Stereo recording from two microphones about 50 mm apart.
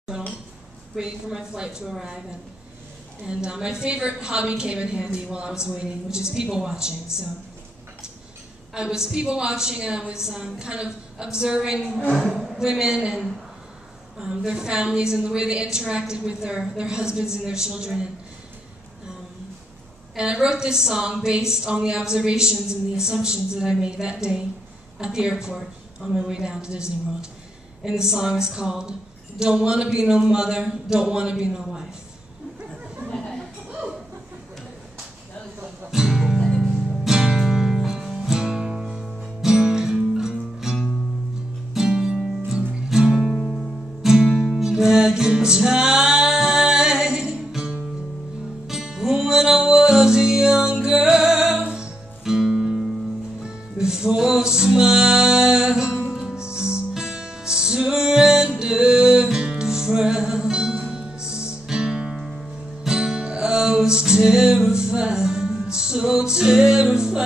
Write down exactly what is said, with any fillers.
So, waiting for my flight to arrive, and and uh, my favorite hobby came in handy while I was waiting, which is people watching. So I was people watching, and I was um, kind of observing women and um, their families and the way they interacted with their their husbands and their children. And, um, and I wrote this song based on the observations and the assumptions that I made that day at the airport on my way down to Disney World. And the song is called "Don't Want to Be No Mother, Don't Want to Be No Wife." Back in time, when I was a young girl, before smiles surrendered to frowns, I was terrified, so terrified.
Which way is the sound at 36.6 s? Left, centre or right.
Centre.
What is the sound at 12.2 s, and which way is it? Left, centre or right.
A man's voice, centre.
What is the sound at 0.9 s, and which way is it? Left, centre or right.
A woman's voice, centre.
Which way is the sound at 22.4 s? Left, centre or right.
Centre.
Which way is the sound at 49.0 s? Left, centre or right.
Centre.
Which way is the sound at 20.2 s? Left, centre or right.
Centre.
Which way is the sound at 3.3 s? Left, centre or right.
Centre.